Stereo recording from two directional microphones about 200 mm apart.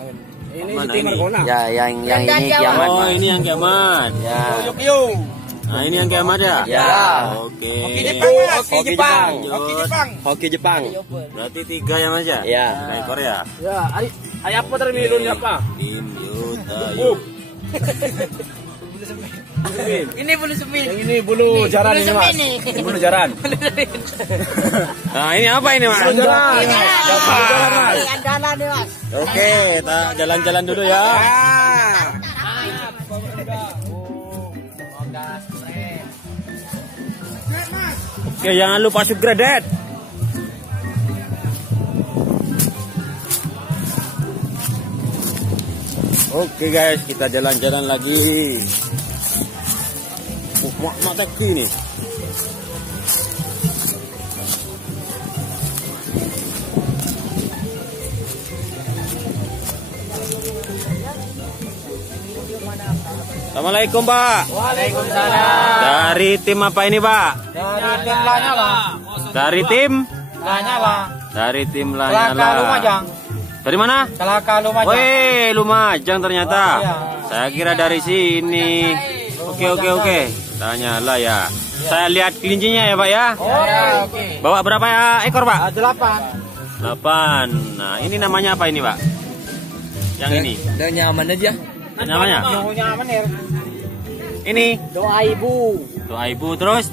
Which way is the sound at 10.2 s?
50° right (ahead or behind).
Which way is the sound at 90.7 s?
40° left (ahead or behind).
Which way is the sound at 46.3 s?
15° left (ahead or behind).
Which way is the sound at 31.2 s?
40° left (ahead or behind).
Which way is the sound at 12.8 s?
15° left (ahead or behind).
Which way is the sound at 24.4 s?
20° left (ahead or behind).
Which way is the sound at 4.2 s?
Centre (ahead or behind).